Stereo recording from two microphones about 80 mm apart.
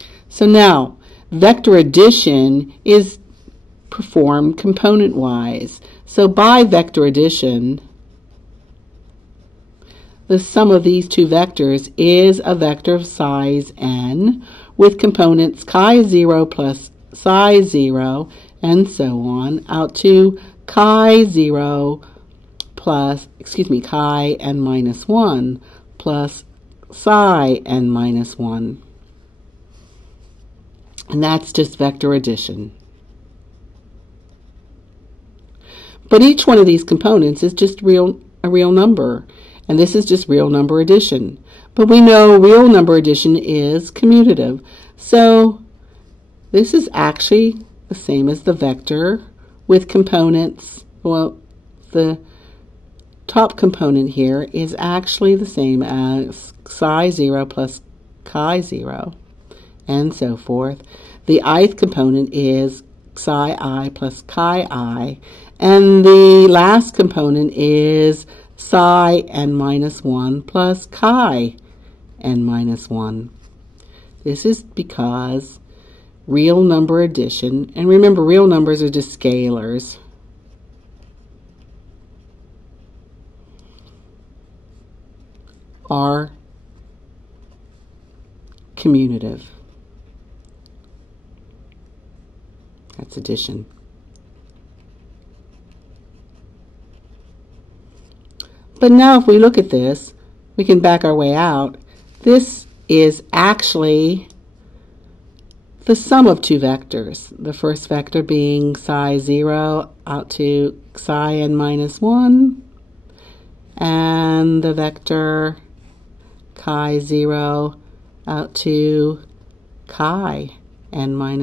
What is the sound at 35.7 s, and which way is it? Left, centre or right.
Speech, centre.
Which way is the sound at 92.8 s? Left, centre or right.
Right.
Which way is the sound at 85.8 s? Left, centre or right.
Right.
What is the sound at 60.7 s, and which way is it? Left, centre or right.
Speech, right.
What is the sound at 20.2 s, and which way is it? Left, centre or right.
Speech, centre.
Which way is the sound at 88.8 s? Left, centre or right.
Right.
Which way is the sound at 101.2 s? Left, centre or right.
Centre.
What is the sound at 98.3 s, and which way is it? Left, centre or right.
Speech, right.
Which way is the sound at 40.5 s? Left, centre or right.
Right.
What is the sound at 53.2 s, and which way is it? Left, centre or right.
Speech, right.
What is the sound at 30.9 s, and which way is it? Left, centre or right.
Speech, right.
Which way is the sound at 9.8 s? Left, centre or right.
Centre.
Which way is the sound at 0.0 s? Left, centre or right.
Centre.